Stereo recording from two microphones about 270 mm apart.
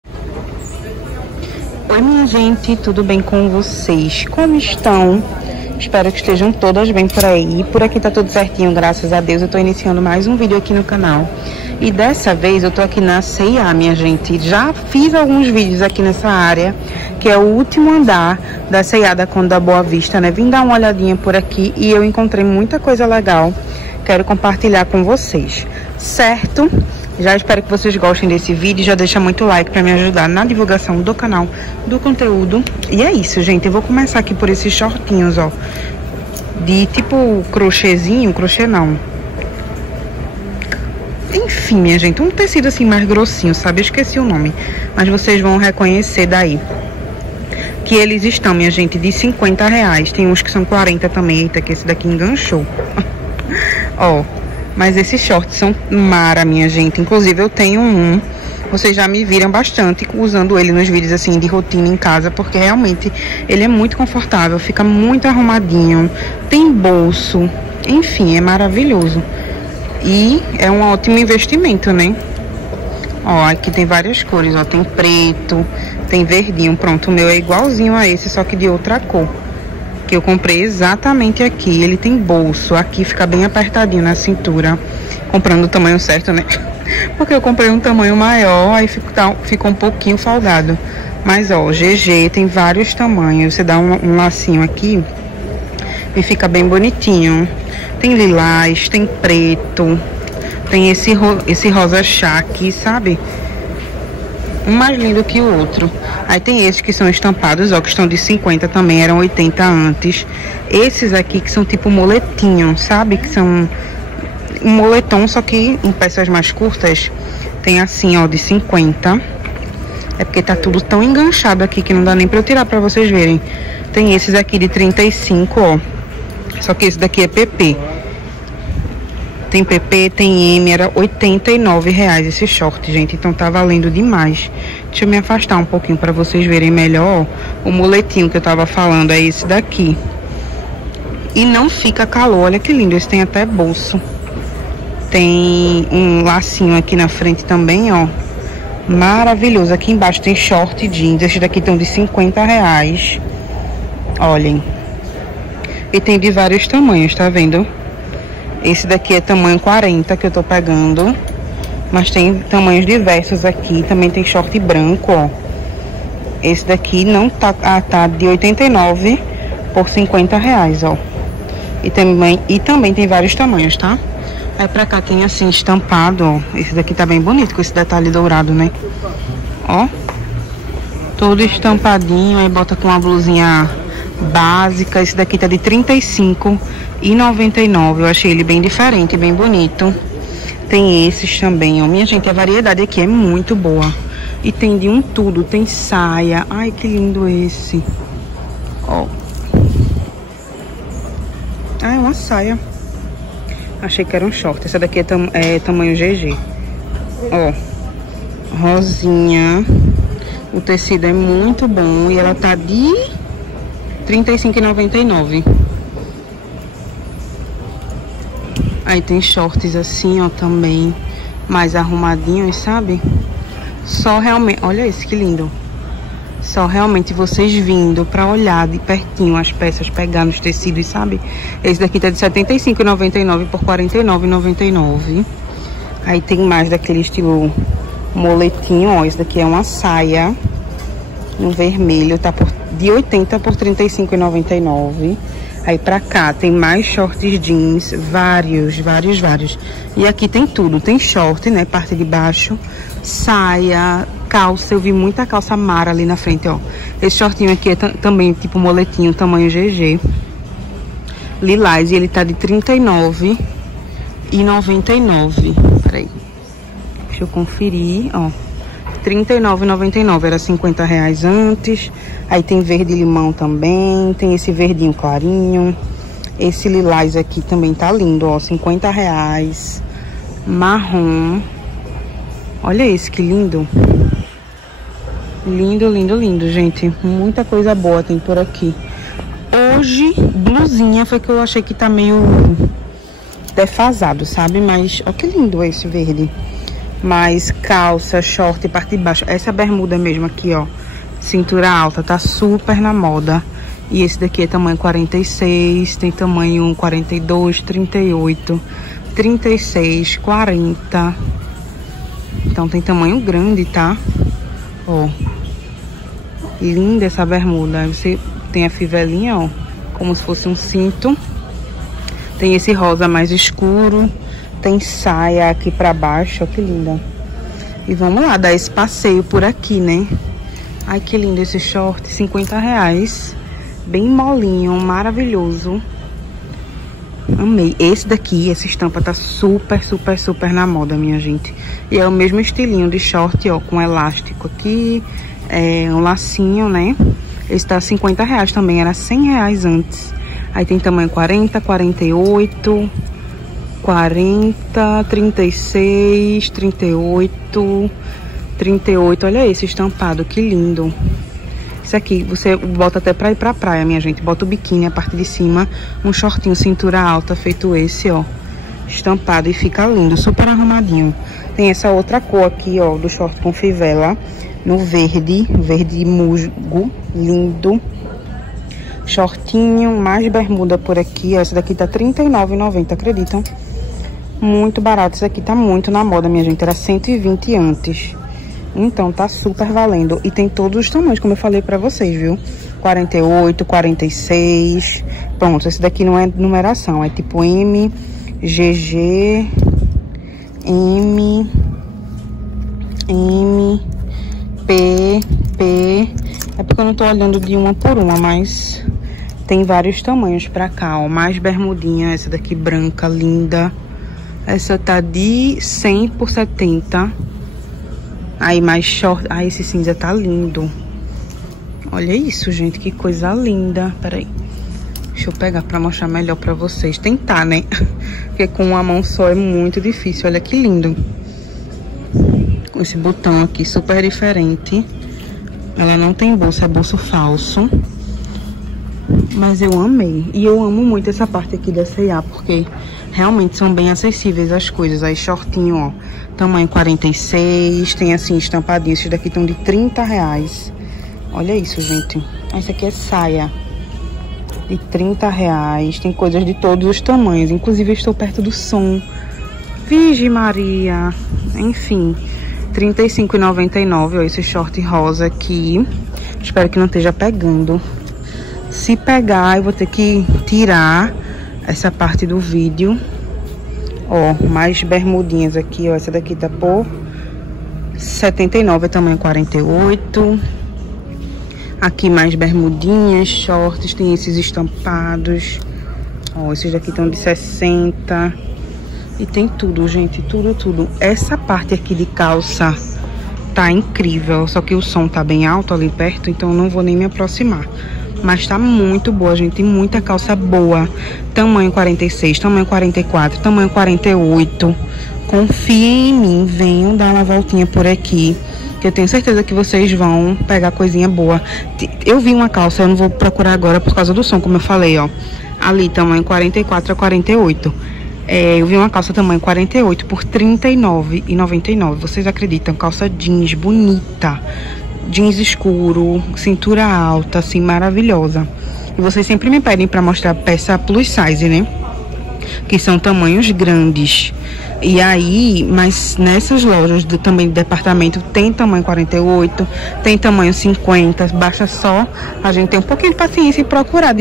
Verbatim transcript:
Oi, minha gente, tudo bem com vocês? Como estão? Espero que estejam todas bem por aí. Por aqui tá tudo certinho, graças a Deus. Eu tô iniciando mais um vídeo aqui no canal. E dessa vez eu tô aqui na C e A, minha gente. Já fiz alguns vídeos aqui nessa área, que é o último andar da C e A da Conde da Boa Vista, né? Vim dar uma olhadinha por aqui e eu encontrei muita coisa legal. Quero compartilhar com vocês, certo? Já espero que vocês gostem desse vídeo. Já deixa muito like para me ajudar na divulgação do canal, do conteúdo. E é isso, gente. Eu vou começar aqui por esses shortinhos, ó. De tipo crochêzinho. Crochê não. Enfim, minha gente. Um tecido assim mais grossinho, sabe? Eu esqueci o nome. Mas vocês vão reconhecer daí. Que eles estão, minha gente, de cinquenta reais. Tem uns que são quarenta também. Eita, que esse daqui enganchou. Ó. Mas esses shorts são mara, minha gente. Inclusive eu tenho um. Vocês já me viram bastante usando ele nos vídeos assim de rotina em casa, porque realmente ele é muito confortável, fica muito arrumadinho, tem bolso, enfim, é maravilhoso. E é um ótimo investimento, né? Ó, aqui tem várias cores, ó, tem preto, tem verdinho. Pronto, o meu é igualzinho a esse, só que de outra cor. Que eu comprei exatamente aqui. Ele tem bolso, aqui fica bem apertadinho na cintura. Comprando o tamanho certo, né? Porque eu comprei um tamanho maior, aí fica, tá, fica um pouquinho folgado. Mas ó, G G tem vários tamanhos. Você dá um, um lacinho aqui e fica bem bonitinho. Tem lilás, tem preto, tem esse, ro esse rosa chá aqui, sabe? Um mais lindo que o outro. Aí tem esses que são estampados, ó, que estão de cinquenta também, eram oitenta antes. Esses aqui que são tipo moletinho, sabe? Que são um moletom, só que em peças mais curtas. Tem assim, ó, de cinquenta. É porque tá tudo tão enganchado aqui que não dá nem pra eu tirar pra vocês verem. Tem esses aqui de trinta e cinco, ó. Só que esse daqui é P P. Tem P P, tem M, era oitenta e nove reais esse short, gente. Então tá valendo demais. Deixa eu me afastar um pouquinho pra vocês verem melhor. Ó, o moletinho que eu tava falando é esse daqui. E não fica calor, olha que lindo. Esse tem até bolso. Tem um lacinho aqui na frente também, ó. Maravilhoso. Aqui embaixo tem short jeans. Esses daqui estão de cinquenta reais. Olhem. E tem de vários tamanhos, tá vendo? Esse daqui é tamanho quarenta que eu tô pegando. Mas tem tamanhos diversos aqui. Também tem short branco, ó. Esse daqui não tá... Ah, tá de oitenta e nove por cinquenta reais, ó. E também, e também tem vários tamanhos, tá? Aí pra cá tem assim, estampado, ó. Esse daqui tá bem bonito, com esse detalhe dourado, né? Ó. Todo estampadinho. Aí bota com uma blusinha básica. Esse daqui tá de trinta e cinco reais e noventa e nove. Eu achei ele bem diferente, bem bonito. Tem esses também, ó. Minha gente, a variedade aqui é muito boa. E tem de um tudo, tem saia. Ai, que lindo esse. Ó. Ah, é uma saia. Achei que era um short. Essa daqui é, tam é tamanho G G. Ó. Rosinha. O tecido é muito bom. E ela tá de trinta e cinco reais e noventa e nove centavos. Aí tem shorts assim, ó, também. Mais arrumadinhos, sabe? Só realmente... Olha esse, que lindo. Só realmente vocês vindo pra olhar de pertinho as peças, pegar nos tecidos, sabe? Esse daqui tá de setenta e cinco reais e noventa e nove centavos por quarenta e nove reais e noventa e nove centavos. Aí tem mais daquele estilo moletinho, ó. Esse daqui é uma saia no vermelho, tá por, de oitenta por trinta e cinco reais e noventa e nove centavos. Aí pra cá tem mais shorts jeans, vários, vários, vários. E aqui tem tudo, tem short, né, parte de baixo, saia, calça. Eu vi muita calça mara ali na frente, ó. Esse shortinho aqui é também tipo moletinho, tamanho G G. Lilás, e ele tá de trinta e nove reais e noventa e nove centavos. Peraí, deixa eu conferir, ó. trinta e nove reais e noventa e nove centavos, era cinquenta reais antes. Aí tem verde limão também, tem esse verdinho clarinho. Esse lilás aqui também tá lindo, ó, cinquenta reais. Marrom. Olha esse, que lindo. Lindo, lindo, lindo, gente. Muita coisa boa tem por aqui. Hoje, blusinha foi que eu achei que tá meio defasado, sabe? Mas, ó que lindo esse verde. Mas calça, short, parte de baixo. Essa bermuda mesmo aqui, ó. Cintura alta, tá super na moda. E esse daqui é tamanho quarenta e seis, tem tamanho quarenta e dois, trinta e oito, trinta e seis, quarenta. Então tem tamanho grande, tá? Ó. Linda essa bermuda. Aí você tem a fivelinha, ó. Como se fosse um cinto. Tem esse rosa mais escuro. Tem saia aqui pra baixo, ó, que linda. E vamos lá, dar esse passeio por aqui, né? Ai, que lindo esse short, cinquenta reais. Bem molinho, maravilhoso. Amei. Esse daqui, essa estampa tá super, super, super na moda, minha gente. E é o mesmo estilinho de short, ó, com elástico aqui. É um lacinho, né? Esse tá cinquenta reais também, era cem reais antes. Aí tem tamanho quarenta, quarenta e oito... quarenta, trinta e seis, trinta e oito, trinta e oito. Olha esse estampado, que lindo. Isso aqui você bota até pra ir pra praia, minha gente. Bota o biquíni, a parte de cima, um shortinho cintura alta, feito esse, ó. Estampado e fica lindo, super arrumadinho. Tem essa outra cor aqui, ó, do short com fivela, no verde, verde musgo, lindo. Shortinho, mais bermuda por aqui. Essa daqui tá trinta e nove reais e noventa centavos, acreditam? Muito barato. Isso aqui tá muito na moda, minha gente. Era cento e vinte antes. Então, tá super valendo. E tem todos os tamanhos, como eu falei pra vocês, viu? quarenta e oito, quarenta e seis. Pronto, esse daqui não é numeração. É tipo M, G G, M, M, P, P. É porque eu não tô olhando de uma por uma, mas tem vários tamanhos pra cá, ó. Mais bermudinha, essa daqui branca, linda. Essa tá de cem por setenta. Aí mais short. Ah, esse cinza tá lindo. Olha isso, gente, que coisa linda. Peraí. Deixa eu pegar pra mostrar melhor pra vocês. Tentar, né? Porque com uma mão só é muito difícil. Olha que lindo. Com esse botão aqui, super diferente. Ela não tem bolsa, é bolso falso. Mas eu amei. E eu amo muito essa parte aqui da C e A, porque realmente são bem acessíveis as coisas. Aí shortinho, ó, tamanho quarenta e seis. Tem assim, estampadinho. Esses daqui estão de trinta reais. Olha isso, gente. Essa aqui é saia. De trinta reais. Tem coisas de todos os tamanhos. Inclusive eu estou perto do som. Virgem Maria. Enfim. trinta e cinco reais e noventa e nove centavos, ó, esse short rosa aqui. Espero que não esteja pegando. Se pegar, eu vou ter que tirar essa parte do vídeo. Ó, mais bermudinhas aqui, ó. Essa daqui tá por setenta e nove reais, tamanho quarenta e oito. Aqui mais bermudinhas, shorts, tem esses estampados. Ó, esses daqui estão de sessenta. E tem tudo, gente, tudo, tudo. Essa parte aqui de calça tá incrível, só que o som tá bem alto ali perto, então eu não vou nem me aproximar. Mas tá muito boa, gente, tem muita calça boa. Tamanho quarenta e seis, tamanho quarenta e quatro, tamanho quarenta e oito. Confiem em mim, venham dar uma voltinha por aqui, que eu tenho certeza que vocês vão pegar coisinha boa. Eu vi uma calça, eu não vou procurar agora por causa do som, como eu falei, ó. Ali, tamanho quarenta e quatro a quarenta e oito. É, eu vi uma calça tamanho quarenta e oito por trinta e nove reais e noventa e nove centavos. Vocês acreditam? Calça jeans bonita. Jeans escuro, cintura alta, assim, maravilhosa. E vocês sempre me pedem pra mostrar peça plus size, né? Que são tamanhos grandes. E aí, mas nessas lojas do, também de departamento, tem tamanho quarenta e oito, tem tamanho cinquenta. Basta só a gente ter um pouquinho de paciência e procurar.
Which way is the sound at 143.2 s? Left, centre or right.
Centre.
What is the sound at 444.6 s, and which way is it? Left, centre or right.
Speech, centre.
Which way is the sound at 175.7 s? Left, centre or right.
Centre.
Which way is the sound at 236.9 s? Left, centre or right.
Centre.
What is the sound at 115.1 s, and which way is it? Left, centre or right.
Speech, centre.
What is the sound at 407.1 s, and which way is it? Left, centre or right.
Speech, left.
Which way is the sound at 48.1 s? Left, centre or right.
Centre.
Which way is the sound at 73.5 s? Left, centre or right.
Centre.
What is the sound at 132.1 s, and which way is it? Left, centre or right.
A woman's voice, centre.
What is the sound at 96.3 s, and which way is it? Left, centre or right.
Speech, centre.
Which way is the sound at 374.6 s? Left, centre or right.
Centre.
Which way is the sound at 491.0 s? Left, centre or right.
Centre.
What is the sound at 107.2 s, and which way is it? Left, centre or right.
Speech, centre.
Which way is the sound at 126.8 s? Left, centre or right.
Centre.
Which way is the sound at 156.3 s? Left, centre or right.
Centre.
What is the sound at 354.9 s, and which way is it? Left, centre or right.
Speech, centre.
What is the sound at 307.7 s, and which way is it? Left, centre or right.
Speech, centre.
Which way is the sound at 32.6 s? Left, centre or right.
Centre.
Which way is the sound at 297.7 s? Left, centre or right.
Centre.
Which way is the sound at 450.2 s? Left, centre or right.
Centre.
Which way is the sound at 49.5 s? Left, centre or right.
Centre.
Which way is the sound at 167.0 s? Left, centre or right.
Centre.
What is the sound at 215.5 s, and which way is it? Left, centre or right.
Speech, right.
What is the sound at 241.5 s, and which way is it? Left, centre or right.
A woman's voice, centre.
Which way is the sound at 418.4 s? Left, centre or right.
Centre.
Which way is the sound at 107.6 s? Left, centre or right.
Centre.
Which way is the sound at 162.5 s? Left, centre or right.
Centre.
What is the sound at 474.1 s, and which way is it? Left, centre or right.
A woman's voice, centre.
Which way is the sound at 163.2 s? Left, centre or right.
Centre.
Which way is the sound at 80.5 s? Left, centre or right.
Centre.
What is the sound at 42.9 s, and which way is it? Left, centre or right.
Speech, centre.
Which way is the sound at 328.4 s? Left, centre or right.
Centre.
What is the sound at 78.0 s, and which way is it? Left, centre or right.
Speech, centre.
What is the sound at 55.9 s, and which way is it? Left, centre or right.
Speech, centre.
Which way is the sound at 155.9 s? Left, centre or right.
Centre.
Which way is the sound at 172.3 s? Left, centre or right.
Centre.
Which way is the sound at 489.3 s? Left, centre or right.
Centre.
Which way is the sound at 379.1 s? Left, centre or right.
Centre.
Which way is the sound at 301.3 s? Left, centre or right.
Centre.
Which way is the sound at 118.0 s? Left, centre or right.
Centre.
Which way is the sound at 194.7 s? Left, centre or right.
Centre.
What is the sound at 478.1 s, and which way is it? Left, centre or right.
A woman's voice, centre.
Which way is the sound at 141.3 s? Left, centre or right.
Centre.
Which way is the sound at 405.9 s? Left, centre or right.
Centre.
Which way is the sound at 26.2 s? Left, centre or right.
Centre.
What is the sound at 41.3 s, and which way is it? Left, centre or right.
Speech, centre.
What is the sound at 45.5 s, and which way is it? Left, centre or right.
Speech, centre.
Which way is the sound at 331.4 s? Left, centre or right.
Centre.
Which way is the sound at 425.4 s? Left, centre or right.
Centre.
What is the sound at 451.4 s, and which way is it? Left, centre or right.
Speech, left.